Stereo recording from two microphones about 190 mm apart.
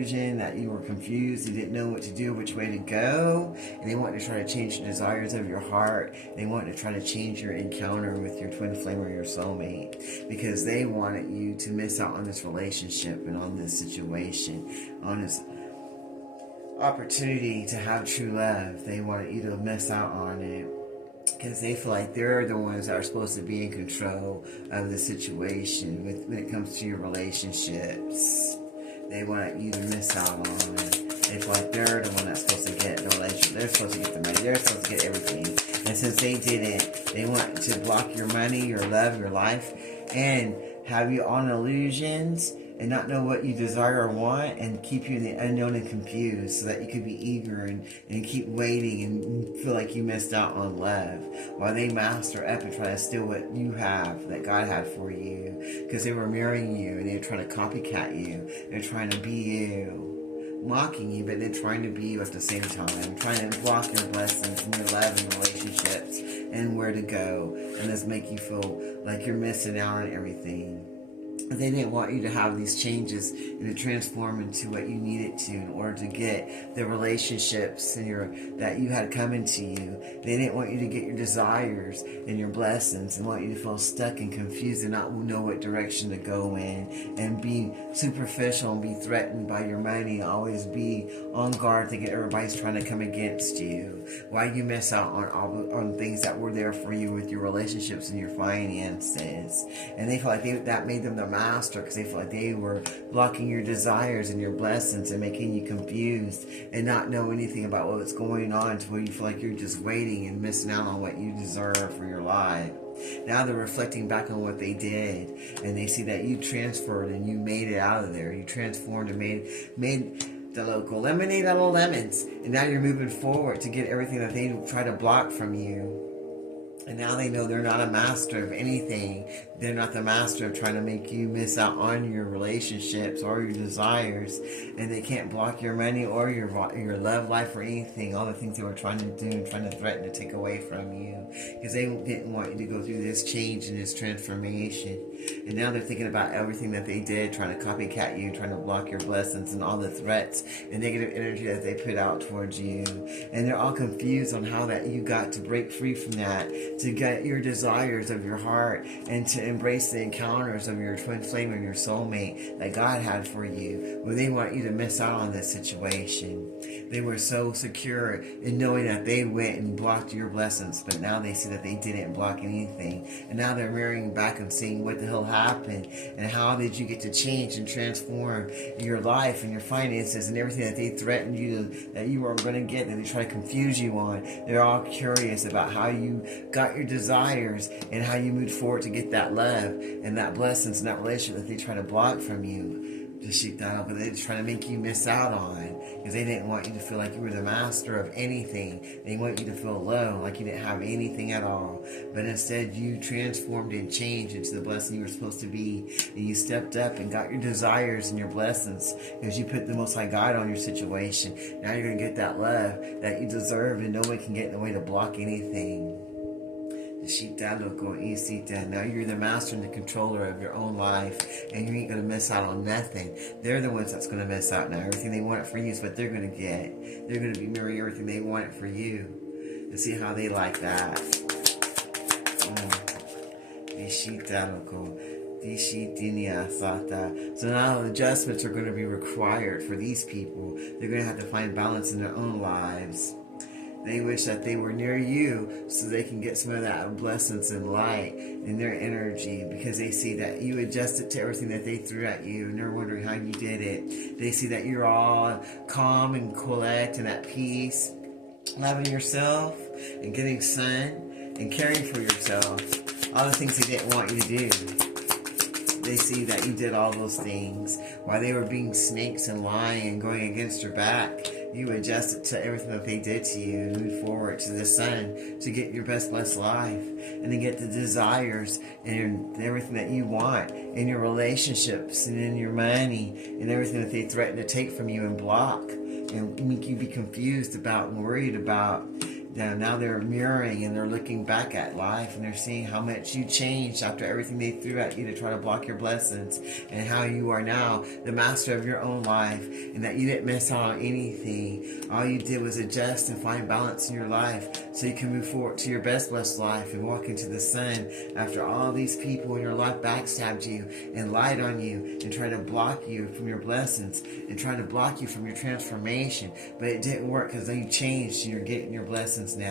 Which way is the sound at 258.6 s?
50° right (ahead or behind).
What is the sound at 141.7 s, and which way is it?
Speech, 45° right (ahead or behind).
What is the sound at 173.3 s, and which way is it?
Speech, 50° right (ahead or behind).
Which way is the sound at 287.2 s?
50° right (ahead or behind).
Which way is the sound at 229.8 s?
50° right (ahead or behind).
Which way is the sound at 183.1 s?
45° right (ahead or behind).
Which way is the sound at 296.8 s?
50° right (ahead or behind).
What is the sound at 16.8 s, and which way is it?
Speech, 50° right (ahead or behind).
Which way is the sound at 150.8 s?
55° right (ahead or behind).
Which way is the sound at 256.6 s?
55° right (ahead or behind).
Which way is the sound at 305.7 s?
55° right (ahead or behind).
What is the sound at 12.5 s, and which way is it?
Speech, 50° right (ahead or behind).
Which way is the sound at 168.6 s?
55° right (ahead or behind).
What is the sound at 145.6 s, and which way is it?
Speech, 45° right (ahead or behind).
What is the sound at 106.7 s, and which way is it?
Speech, 50° right (ahead or behind).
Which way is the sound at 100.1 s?
45° right (ahead or behind).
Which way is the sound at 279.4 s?
45° right (ahead or behind).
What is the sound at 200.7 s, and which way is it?
Speech, 45° right (ahead or behind).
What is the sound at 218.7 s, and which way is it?
Music, 50° right (ahead or behind).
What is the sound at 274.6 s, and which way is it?
Speech, 50° right (ahead or behind).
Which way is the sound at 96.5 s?
45° right (ahead or behind).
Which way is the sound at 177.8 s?
50° right (ahead or behind).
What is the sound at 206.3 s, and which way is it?
Music, 45° right (ahead or behind).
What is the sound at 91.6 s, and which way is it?
Speech, 45° right (ahead or behind).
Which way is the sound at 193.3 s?
45° right (ahead or behind).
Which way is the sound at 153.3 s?
40° right (ahead or behind).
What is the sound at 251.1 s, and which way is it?
Speech, 55° right (ahead or behind).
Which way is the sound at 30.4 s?
20° right (ahead or behind).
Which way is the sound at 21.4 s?
50° right (ahead or behind).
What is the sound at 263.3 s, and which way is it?
Speech, 20° right (ahead or behind).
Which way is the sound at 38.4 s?
45° right (ahead or behind).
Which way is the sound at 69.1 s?
45° right (ahead or behind).